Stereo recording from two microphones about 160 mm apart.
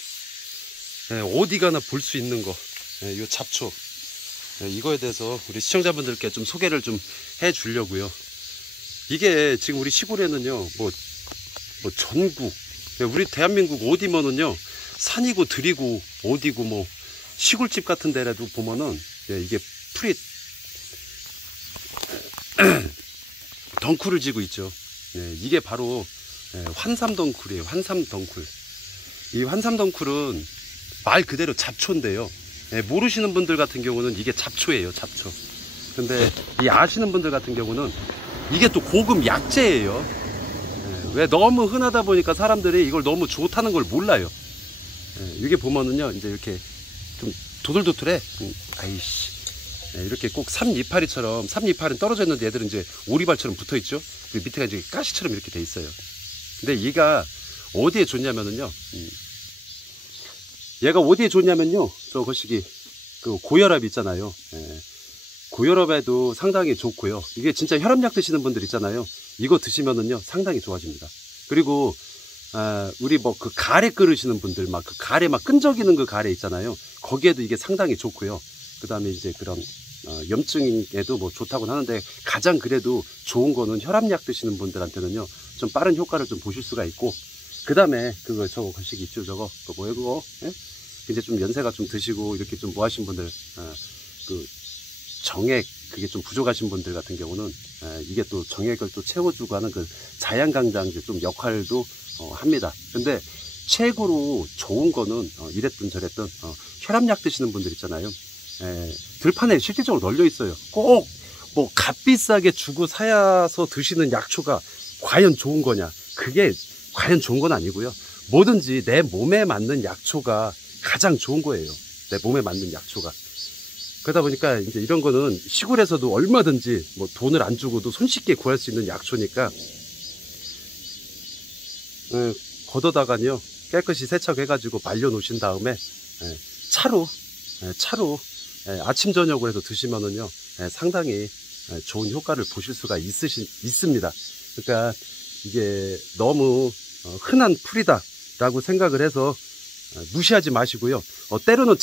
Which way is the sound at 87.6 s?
5° left (ahead or behind).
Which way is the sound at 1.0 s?
10° right (ahead or behind).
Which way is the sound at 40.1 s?
75° right (ahead or behind).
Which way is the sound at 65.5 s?
5° right (ahead or behind).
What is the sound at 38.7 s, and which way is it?
Speech, centre (ahead or behind).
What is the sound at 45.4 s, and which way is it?
Speech, 10° left (ahead or behind).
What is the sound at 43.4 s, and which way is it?
Speech, centre (ahead or behind).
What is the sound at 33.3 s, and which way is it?
Speech, 10° right (ahead or behind).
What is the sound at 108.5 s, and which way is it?
Speech, 5° right (ahead or behind).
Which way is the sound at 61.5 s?
25° right (ahead or behind).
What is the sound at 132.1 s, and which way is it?
Speech, 5° right (ahead or behind).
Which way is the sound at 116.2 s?
5° left (ahead or behind).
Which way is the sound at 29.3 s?
20° right (ahead or behind).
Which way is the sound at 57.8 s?
Centre (ahead or behind).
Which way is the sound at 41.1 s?
Centre (ahead or behind).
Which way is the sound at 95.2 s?
5° right (ahead or behind).